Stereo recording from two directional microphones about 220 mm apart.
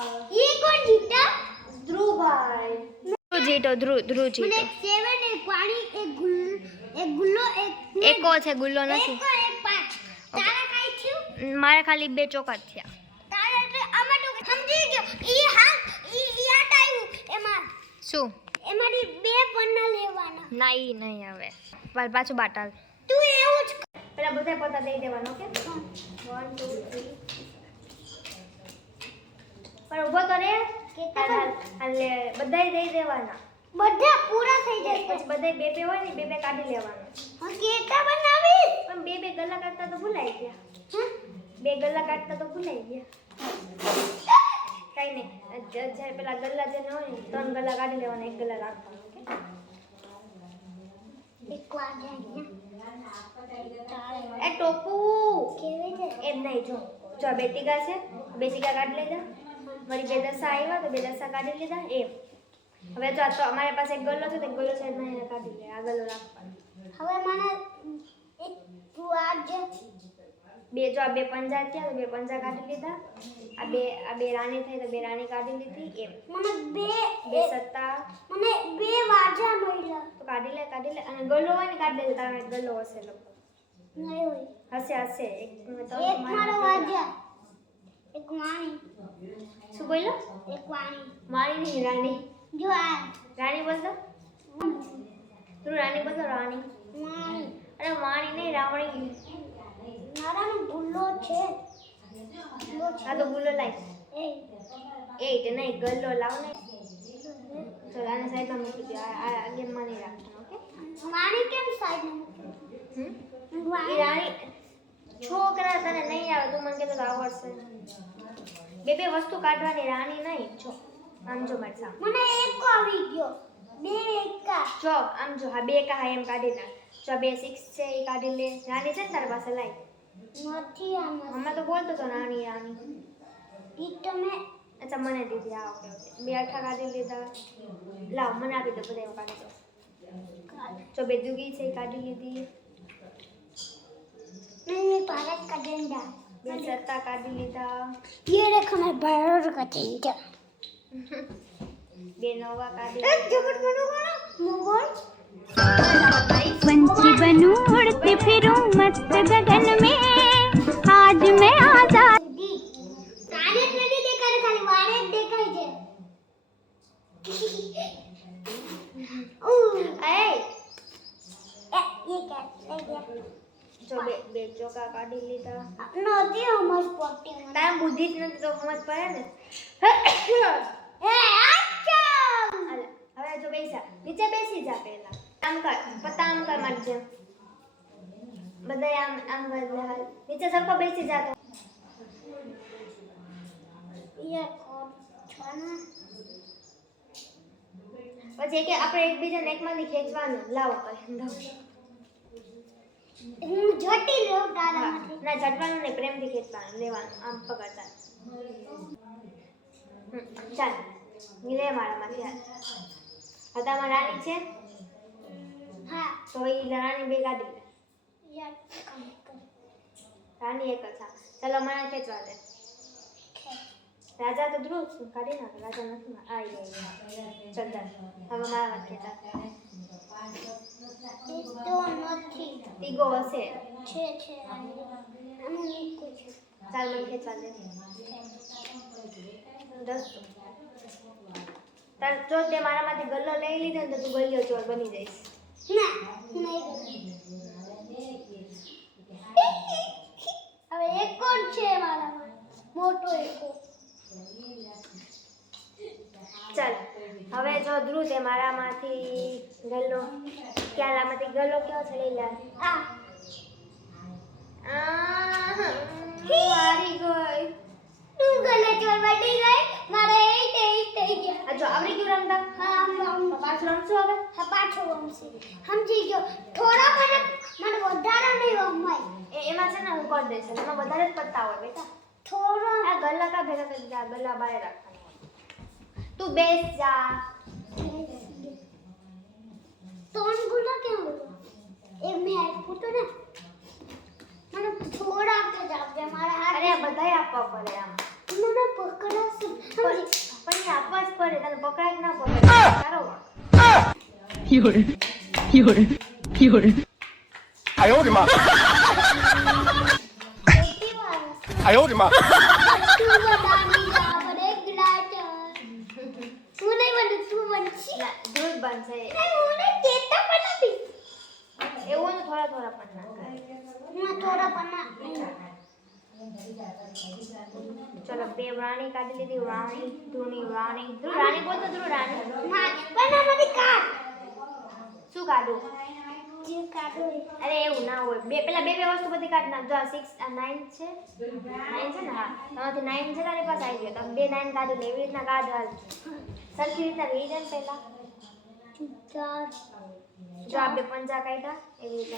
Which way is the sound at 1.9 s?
20° right (ahead or behind).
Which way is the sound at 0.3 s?
10° left (ahead or behind).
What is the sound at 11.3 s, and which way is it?
A woman's voice, 5° right (ahead or behind).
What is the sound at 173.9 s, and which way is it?
A woman's voice, 5° right (ahead or behind).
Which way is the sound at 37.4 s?
5° left (ahead or behind).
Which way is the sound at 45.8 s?
5° right (ahead or behind).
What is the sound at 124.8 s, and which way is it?
A woman's voice, 5° right (ahead or behind).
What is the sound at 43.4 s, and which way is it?
Wood, centre (ahead or behind).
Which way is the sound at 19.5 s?
20° right (ahead or behind).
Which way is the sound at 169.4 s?
5° left (ahead or behind).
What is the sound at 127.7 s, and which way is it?
A woman's voice, 5° right (ahead or behind).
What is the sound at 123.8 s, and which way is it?
A child's voice, 10° left (ahead or behind).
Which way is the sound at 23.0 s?
10° left (ahead or behind).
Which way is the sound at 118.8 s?
5° right (ahead or behind).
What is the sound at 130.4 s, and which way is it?
A child's voice, 10° left (ahead or behind).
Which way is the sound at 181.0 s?
5° left (ahead or behind).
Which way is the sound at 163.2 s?
5° left (ahead or behind).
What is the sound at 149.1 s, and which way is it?
A child's voice, 5° left (ahead or behind).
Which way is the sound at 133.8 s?
10° left (ahead or behind).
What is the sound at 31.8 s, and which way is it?
A woman's voice, 5° right (ahead or behind).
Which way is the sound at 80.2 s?
5° right (ahead or behind).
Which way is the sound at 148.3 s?
20° left (ahead or behind).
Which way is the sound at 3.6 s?
5° left (ahead or behind).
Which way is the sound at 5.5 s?
10° right (ahead or behind).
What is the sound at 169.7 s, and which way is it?
Babbling, 5° right (ahead or behind).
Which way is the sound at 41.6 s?
5° right (ahead or behind).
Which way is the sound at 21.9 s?
5° right (ahead or behind).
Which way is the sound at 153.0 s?
10° left (ahead or behind).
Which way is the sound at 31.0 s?
10° left (ahead or behind).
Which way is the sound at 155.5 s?
Centre (ahead or behind).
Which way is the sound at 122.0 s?
10° left (ahead or behind).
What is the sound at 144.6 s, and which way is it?
Child singing, 5° left (ahead or behind).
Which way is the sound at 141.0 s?
5° right (ahead or behind).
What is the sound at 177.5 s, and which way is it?
A woman's voice, 5° right (ahead or behind).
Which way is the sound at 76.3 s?
15° left (ahead or behind).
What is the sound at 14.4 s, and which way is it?
Children playing, 10° left (ahead or behind).